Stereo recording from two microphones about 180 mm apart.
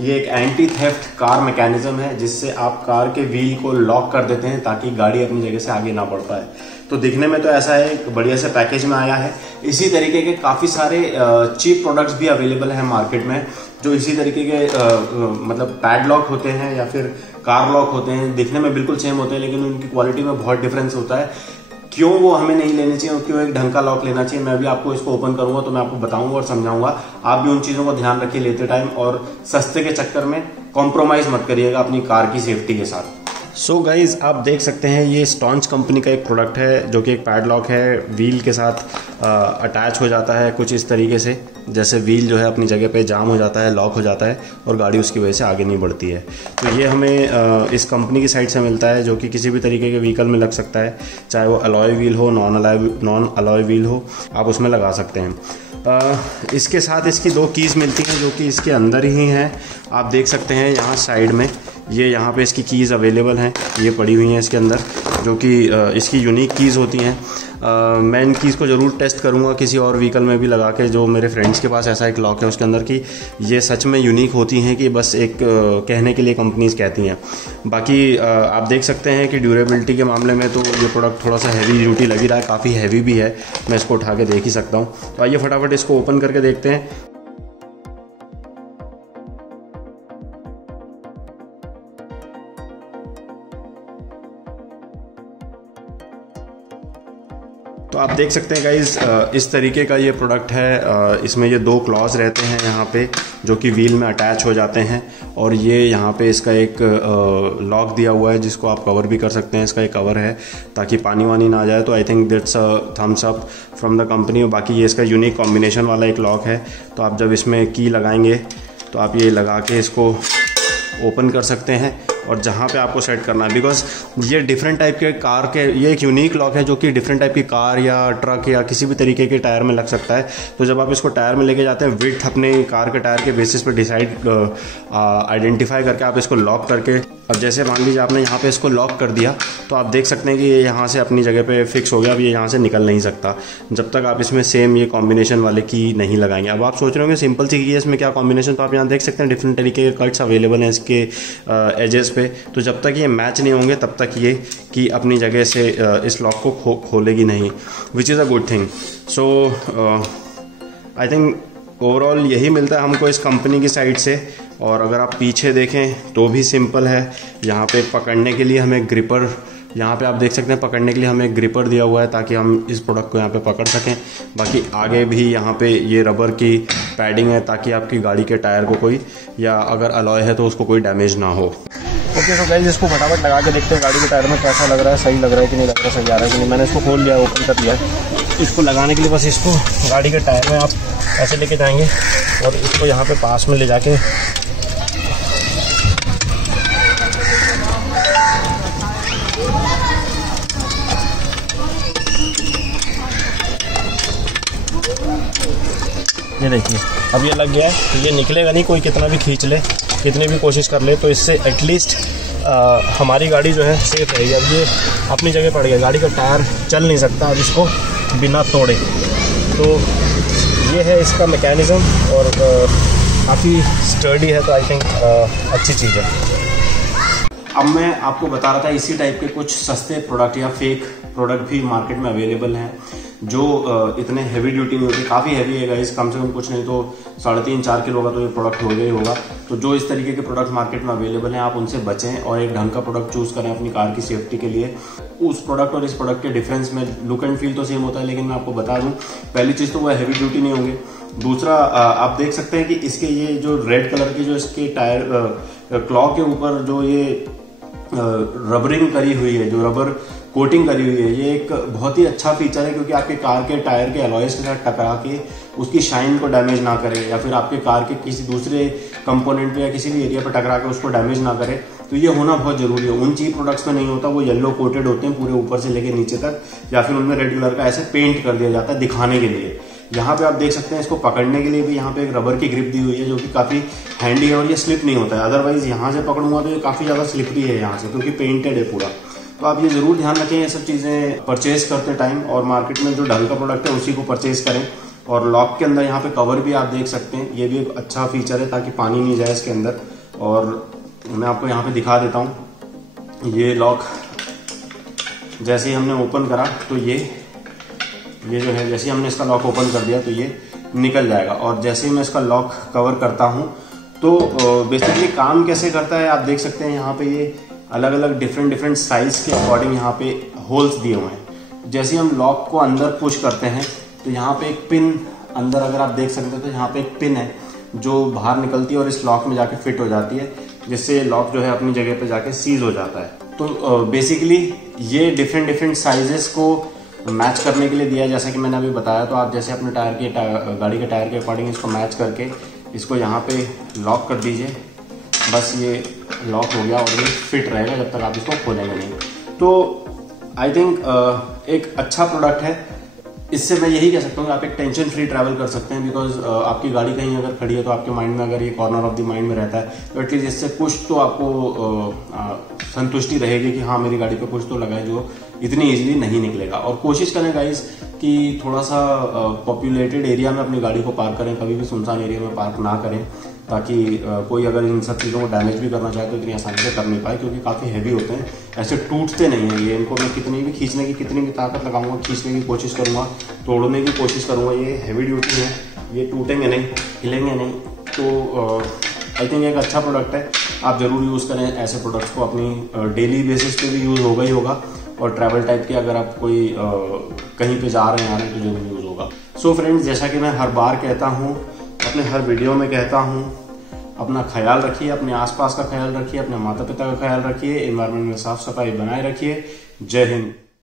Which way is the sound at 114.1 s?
50° right (ahead or behind).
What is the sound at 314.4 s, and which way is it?
Speech, centre (ahead or behind).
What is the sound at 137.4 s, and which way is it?
Speech, 50° right (ahead or behind).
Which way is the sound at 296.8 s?
5° right (ahead or behind).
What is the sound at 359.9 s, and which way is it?
A man's voice, centre (ahead or behind).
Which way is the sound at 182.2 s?
20° right (ahead or behind).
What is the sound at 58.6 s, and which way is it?
A man's voice, 60° right (ahead or behind).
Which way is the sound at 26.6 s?
Centre (ahead or behind).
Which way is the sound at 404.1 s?
5° right (ahead or behind).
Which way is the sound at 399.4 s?
Centre (ahead or behind).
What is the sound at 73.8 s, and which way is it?
A man's voice, 65° right (ahead or behind).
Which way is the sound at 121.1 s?
55° right (ahead or behind).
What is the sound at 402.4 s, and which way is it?
A man's voice, centre (ahead or behind).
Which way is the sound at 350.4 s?
Centre (ahead or behind).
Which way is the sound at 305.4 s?
Centre (ahead or behind).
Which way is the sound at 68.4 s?
60° right (ahead or behind).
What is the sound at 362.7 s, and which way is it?
A man's voice, centre (ahead or behind).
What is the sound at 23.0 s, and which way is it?
A man's voice, centre (ahead or behind).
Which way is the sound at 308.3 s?
Centre (ahead or behind).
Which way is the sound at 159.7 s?
55° right (ahead or behind).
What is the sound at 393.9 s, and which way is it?
A man's voice, centre (ahead or behind).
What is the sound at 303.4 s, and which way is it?
Speech, centre (ahead or behind).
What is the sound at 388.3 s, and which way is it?
A man's voice, centre (ahead or behind).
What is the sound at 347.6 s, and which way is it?
A man's voice, centre (ahead or behind).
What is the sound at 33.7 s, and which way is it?
Speech, 60° right (ahead or behind).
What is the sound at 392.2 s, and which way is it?
A man's voice, 5° right (ahead or behind).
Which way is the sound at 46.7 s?
55° right (ahead or behind).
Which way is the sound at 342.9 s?
Centre (ahead or behind).